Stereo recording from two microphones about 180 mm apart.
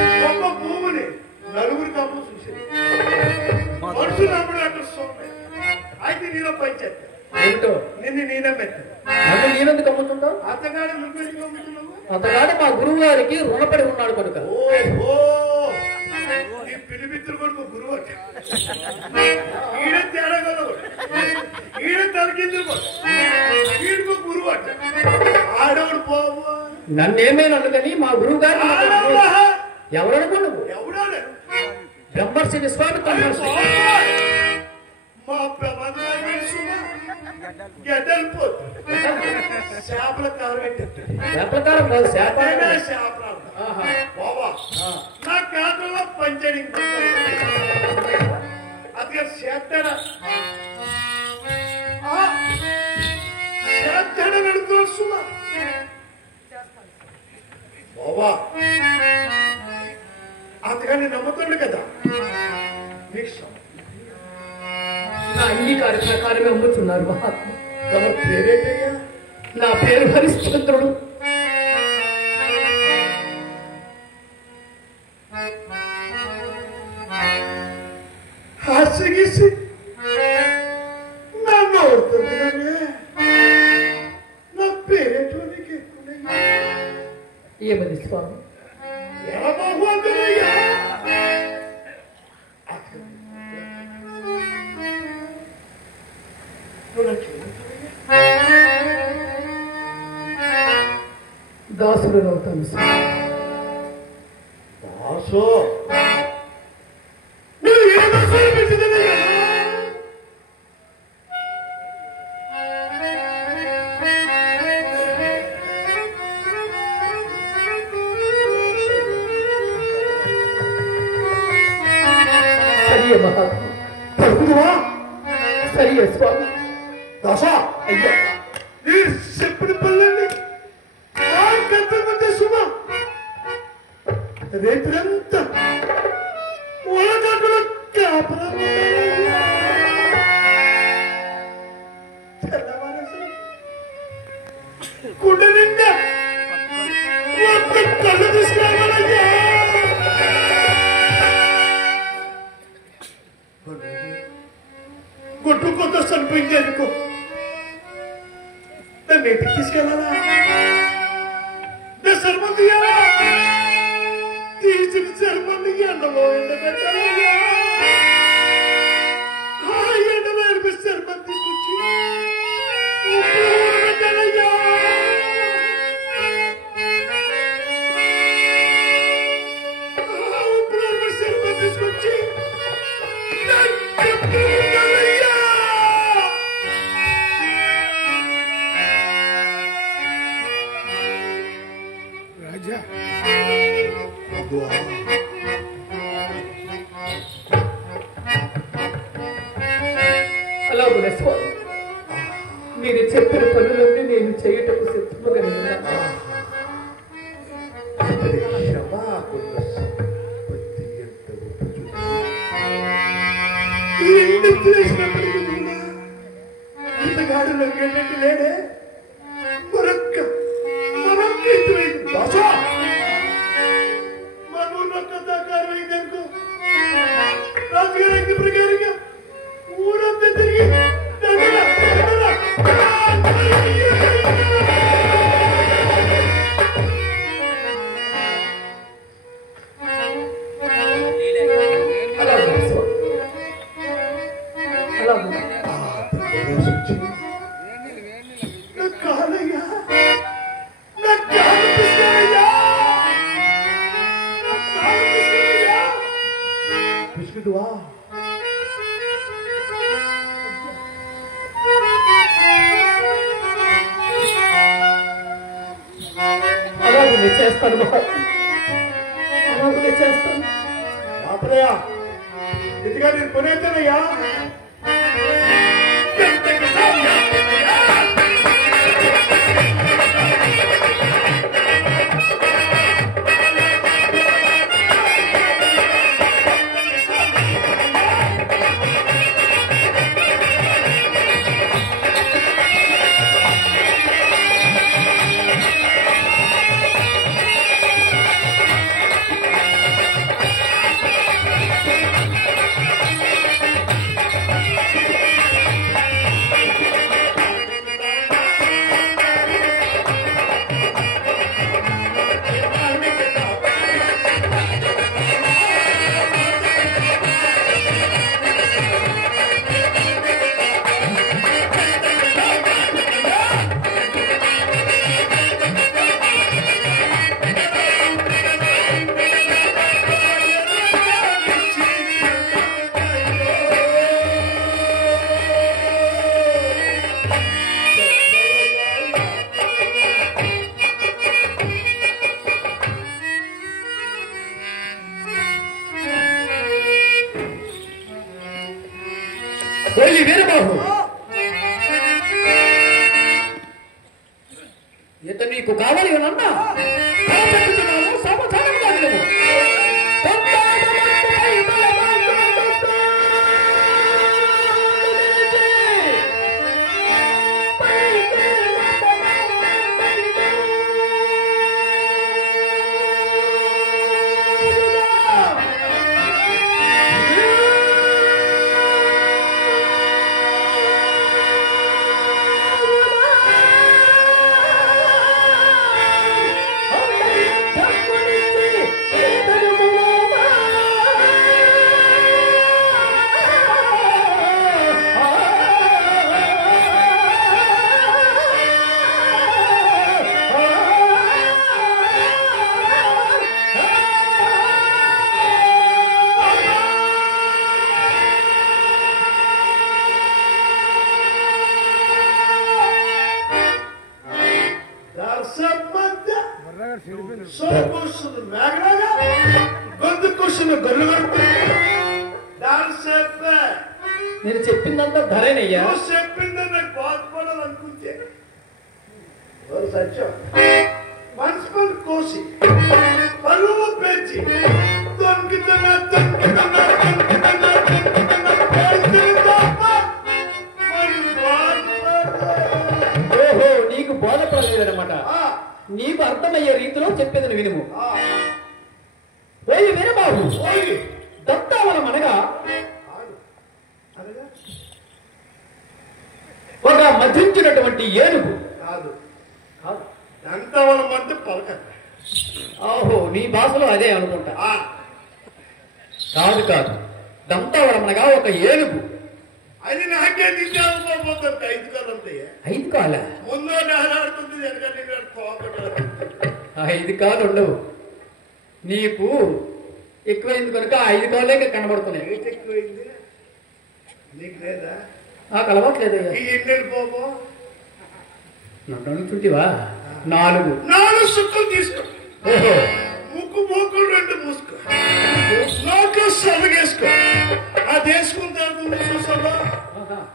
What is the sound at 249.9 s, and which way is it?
Music, 45° left (ahead or behind).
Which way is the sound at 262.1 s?
50° left (ahead or behind).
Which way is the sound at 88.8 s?
55° left (ahead or behind).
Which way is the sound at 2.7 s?
55° left (ahead or behind).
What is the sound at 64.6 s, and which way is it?
Music, 55° left (ahead or behind).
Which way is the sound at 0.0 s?
50° left (ahead or behind).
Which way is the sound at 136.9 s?
40° left (ahead or behind).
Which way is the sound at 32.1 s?
55° left (ahead or behind).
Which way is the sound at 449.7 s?
45° left (ahead or behind).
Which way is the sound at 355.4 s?
50° left (ahead or behind).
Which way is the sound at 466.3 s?
50° left (ahead or behind).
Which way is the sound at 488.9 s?
50° left (ahead or behind).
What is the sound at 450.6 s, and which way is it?
Basketball bounce, 45° left (ahead or behind).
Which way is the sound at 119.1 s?
45° left (ahead or behind).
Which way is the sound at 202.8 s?
50° left (ahead or behind).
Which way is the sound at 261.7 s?
50° left (ahead or behind).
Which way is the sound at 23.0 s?
55° left (ahead or behind).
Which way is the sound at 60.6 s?
55° left (ahead or behind).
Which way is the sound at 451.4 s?
45° left (ahead or behind).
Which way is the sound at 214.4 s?
50° left (ahead or behind).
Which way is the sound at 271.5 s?
45° left (ahead or behind).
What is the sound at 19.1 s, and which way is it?
Music, 55° left (ahead or behind).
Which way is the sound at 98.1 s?
55° left (ahead or behind).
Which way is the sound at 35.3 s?
55° left (ahead or behind).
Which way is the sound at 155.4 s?
50° left (ahead or behind).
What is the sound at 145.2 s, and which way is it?
Music, 40° left (ahead or behind).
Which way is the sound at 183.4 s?
50° left (ahead or behind).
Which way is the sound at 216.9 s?
50° left (ahead or behind).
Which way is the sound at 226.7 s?
45° left (ahead or behind).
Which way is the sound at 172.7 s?
50° left (ahead or behind).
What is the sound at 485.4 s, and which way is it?
Speech, 50° left (ahead or behind).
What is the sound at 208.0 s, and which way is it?
Music, 50° left (ahead or behind).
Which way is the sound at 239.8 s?
45° left (ahead or behind).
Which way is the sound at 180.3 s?
50° left (ahead or behind).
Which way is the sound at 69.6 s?
50° left (ahead or behind).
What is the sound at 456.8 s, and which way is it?
A man's voice, 45° left (ahead or behind).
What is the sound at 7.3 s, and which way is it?
A woman's voice, 55° left (ahead or behind).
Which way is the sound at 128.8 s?
40° left (ahead or behind).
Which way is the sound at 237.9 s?
45° left (ahead or behind).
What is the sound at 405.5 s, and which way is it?
Music, 45° left (ahead or behind).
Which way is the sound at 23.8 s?
55° left (ahead or behind).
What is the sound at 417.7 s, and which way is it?
Music, 50° left (ahead or behind).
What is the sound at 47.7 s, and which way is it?
Music, 55° left (ahead or behind).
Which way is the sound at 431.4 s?
45° left (ahead or behind).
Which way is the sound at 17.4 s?
55° left (ahead or behind).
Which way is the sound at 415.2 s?
45° left (ahead or behind).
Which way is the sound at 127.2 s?
45° left (ahead or behind).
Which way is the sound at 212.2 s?
50° left (ahead or behind).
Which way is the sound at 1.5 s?
55° left (ahead or behind).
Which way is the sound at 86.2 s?
55° left (ahead or behind).